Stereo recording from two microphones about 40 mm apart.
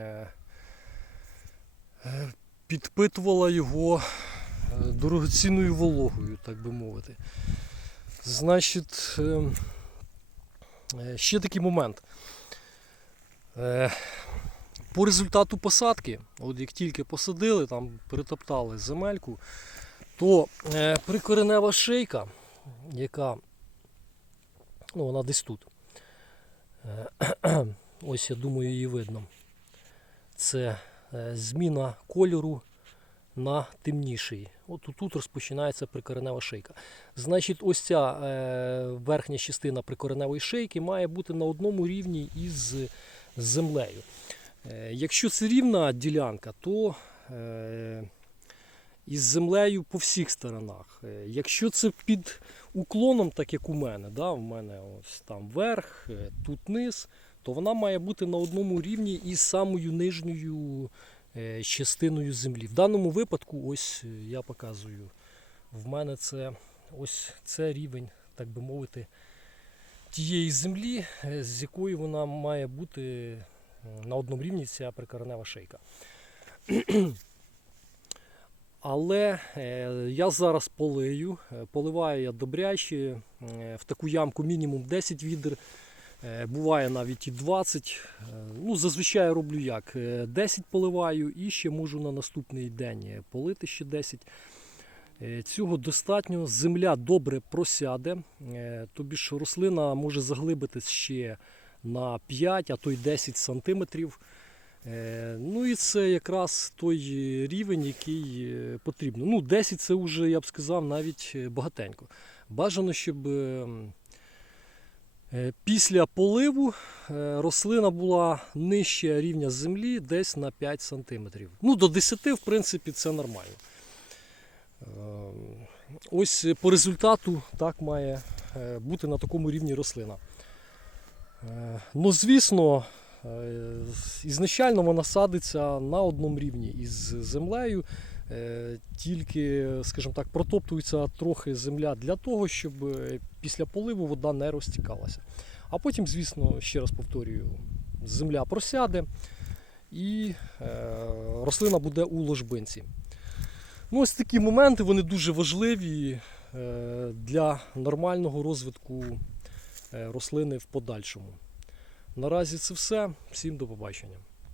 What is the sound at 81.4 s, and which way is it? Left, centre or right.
Speech, right.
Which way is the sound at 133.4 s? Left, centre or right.
Centre.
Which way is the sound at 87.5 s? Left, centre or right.
Right.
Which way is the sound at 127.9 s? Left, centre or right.
Centre.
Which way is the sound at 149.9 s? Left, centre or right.
Centre.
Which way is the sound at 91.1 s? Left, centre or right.
Right.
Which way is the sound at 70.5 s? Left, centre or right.
Right.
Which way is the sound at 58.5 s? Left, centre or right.
Centre.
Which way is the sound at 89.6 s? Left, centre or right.
Right.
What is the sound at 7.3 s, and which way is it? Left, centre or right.
Speech, centre.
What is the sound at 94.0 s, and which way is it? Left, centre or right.
Speech, right.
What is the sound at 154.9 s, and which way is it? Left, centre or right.
A man's voice, centre.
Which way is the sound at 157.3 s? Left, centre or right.
Centre.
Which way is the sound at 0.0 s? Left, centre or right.
Right.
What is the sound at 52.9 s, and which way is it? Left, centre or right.
Speech, right.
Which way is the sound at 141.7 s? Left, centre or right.
Left.